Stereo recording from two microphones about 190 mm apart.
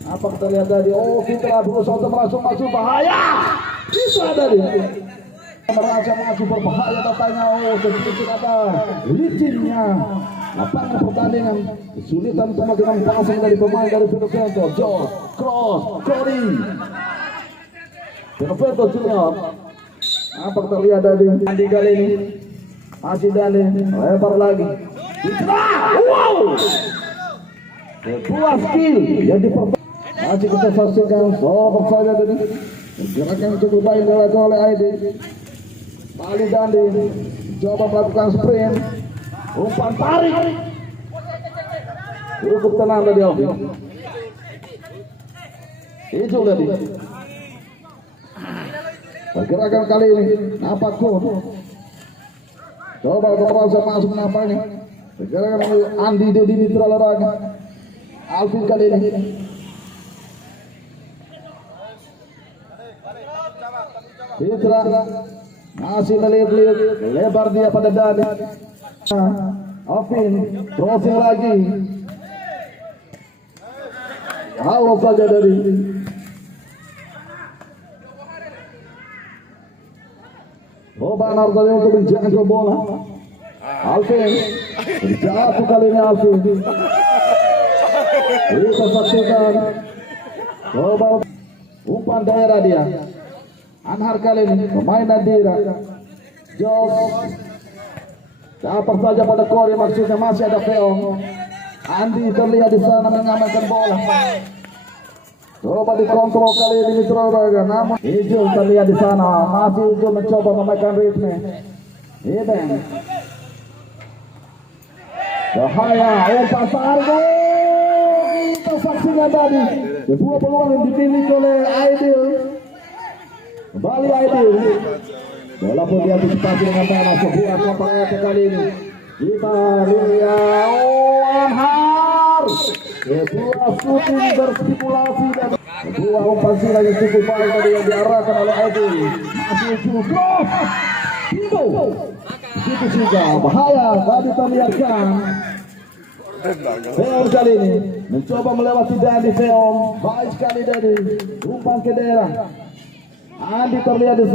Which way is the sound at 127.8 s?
55° left (ahead or behind).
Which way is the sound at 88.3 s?
35° left (ahead or behind).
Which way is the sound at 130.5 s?
55° left (ahead or behind).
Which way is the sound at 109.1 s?
10° left (ahead or behind).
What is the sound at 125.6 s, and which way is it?
Speech, 35° left (ahead or behind).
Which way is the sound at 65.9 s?
55° left (ahead or behind).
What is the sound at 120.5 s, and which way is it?
Speech, 35° left (ahead or behind).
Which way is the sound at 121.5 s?
40° left (ahead or behind).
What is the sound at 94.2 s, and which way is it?
A man's voice, 55° left (ahead or behind).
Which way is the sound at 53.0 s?
55° left (ahead or behind).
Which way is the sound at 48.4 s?
5° right (ahead or behind).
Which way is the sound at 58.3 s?
45° left (ahead or behind).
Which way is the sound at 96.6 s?
55° left (ahead or behind).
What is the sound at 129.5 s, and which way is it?
Speech, 30° left (ahead or behind).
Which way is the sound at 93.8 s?
40° left (ahead or behind).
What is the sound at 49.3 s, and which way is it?
Speech, 55° left (ahead or behind).